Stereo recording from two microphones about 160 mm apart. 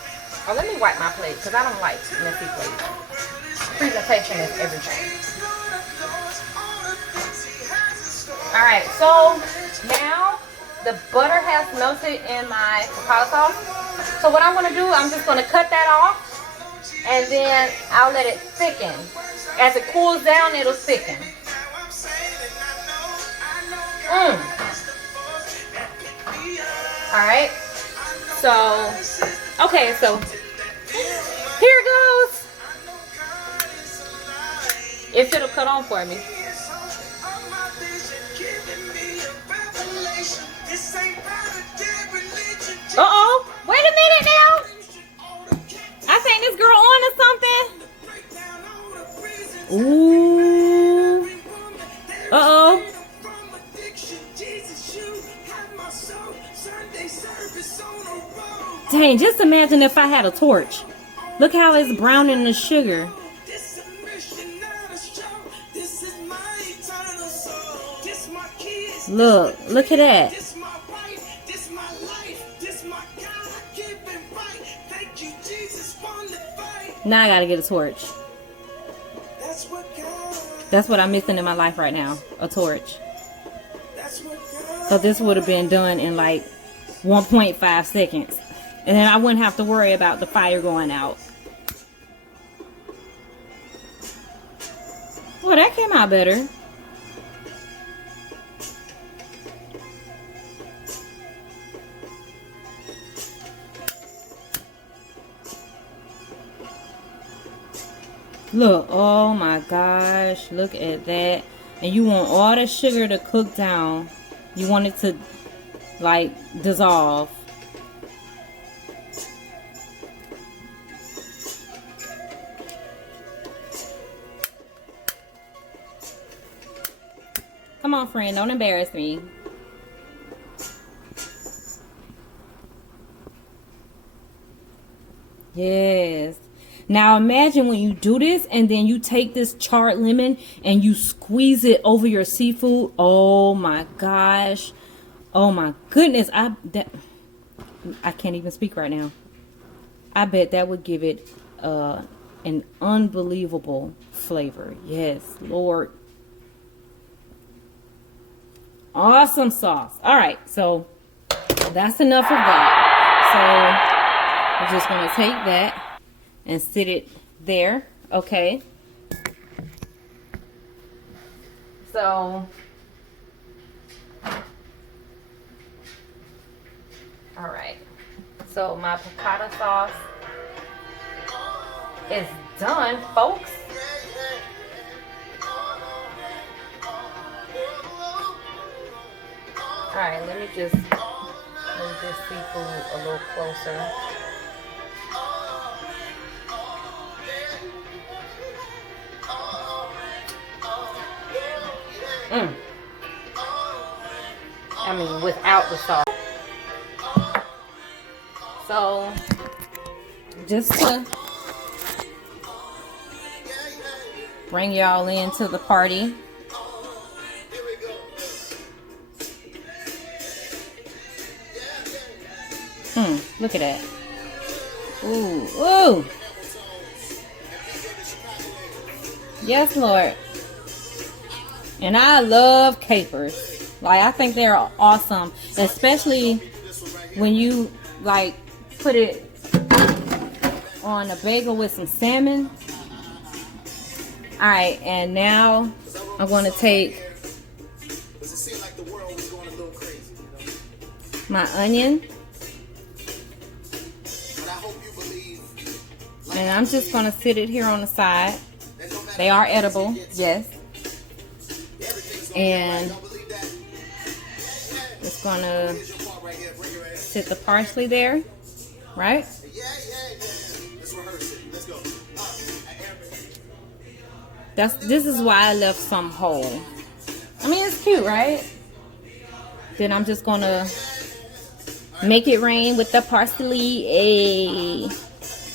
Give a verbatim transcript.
Oh, let me wipe my plate because I don't like messy plates. Presentation is everything. Alright, so now the butter has melted in my avocado sauce. So what I'm going to do, I'm just going to cut that off. And then I'll let it thicken. As it cools down, it'll thicken. Mmm. Alright. So, okay, so here it goes. If it'll cut on for me. Uh-oh. Wait a minute now. I think this girl on or something. Ooh. Uh-oh. Dang, just imagine if I had a torch. Look how it's browning the sugar. Look, look at that. Now I gotta get a torch. That's what I'm missing in my life right now, a torch. So this would have been done in like one point five seconds. And then I wouldn't have to worry about the fire going out. Well, that came out better. Look, oh my gosh, look at that. And you want all the sugar to cook down. You want it to like dissolve. Come on, friend, don't embarrass me. Yes. Now imagine when you do this and then you take this charred lemon and you squeeze it over your seafood. Oh my gosh. Oh my goodness. I that, I can't even speak right now. I bet that would give it uh, an unbelievable flavor. Yes, Lord. Awesome sauce. All right, so that's enough of that. So we're just going to take that and sit it there. Okay. So all right. So my piccata sauce is done, folks. All right, let me just move this seafood a little closer. Mm. I mean, without the sauce. So, just to bring y'all into the party. Hmm, look at that. Ooh, ooh. Yes, Lord. And I love capers. Like, I think they're awesome. Especially when you, like, put it on a bagel with some salmon. Alright, and now I'm going to take my onion. And I'm just going to sit it here on the side. They are edible, yes. And just going to sit the parsley there, right? That's, this is why I left some whole. I mean, it's cute, right? Then I'm just going to make it rain with the parsley. Ay.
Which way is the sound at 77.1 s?
45° left (ahead or behind).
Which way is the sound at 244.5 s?
40° left (ahead or behind).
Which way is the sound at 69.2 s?
50° left (ahead or behind).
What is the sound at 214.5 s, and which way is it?
A woman's voice, 30° left (ahead or behind).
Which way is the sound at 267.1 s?
50° left (ahead or behind).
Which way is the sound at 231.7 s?
35° left (ahead or behind).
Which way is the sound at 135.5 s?
40° left (ahead or behind).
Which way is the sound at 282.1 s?
45° left (ahead or behind).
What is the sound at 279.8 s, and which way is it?
Speech, 45° left (ahead or behind).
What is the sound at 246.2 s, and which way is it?
Speech, 65° left (ahead or behind).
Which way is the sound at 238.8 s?
15° left (ahead or behind).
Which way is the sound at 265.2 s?
50° left (ahead or behind).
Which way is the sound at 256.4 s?
55° left (ahead or behind).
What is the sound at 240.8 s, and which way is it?
Speech, 25° left (ahead or behind).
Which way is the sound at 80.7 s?
45° left (ahead or behind).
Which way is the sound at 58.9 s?
45° left (ahead or behind).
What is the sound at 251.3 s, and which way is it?
Speech, 55° left (ahead or behind).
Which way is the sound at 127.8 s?
45° left (ahead or behind).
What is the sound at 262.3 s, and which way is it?
Speech, 55° left (ahead or behind).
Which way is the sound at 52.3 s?
50° left (ahead or behind).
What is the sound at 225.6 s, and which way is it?
A woman's voice, 40° left (ahead or behind).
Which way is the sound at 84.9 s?
50° left (ahead or behind).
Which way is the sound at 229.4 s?
40° left (ahead or behind).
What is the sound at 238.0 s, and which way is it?
A woman's voice, 30° left (ahead or behind).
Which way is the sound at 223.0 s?
40° left (ahead or behind).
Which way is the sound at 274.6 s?
50° left (ahead or behind).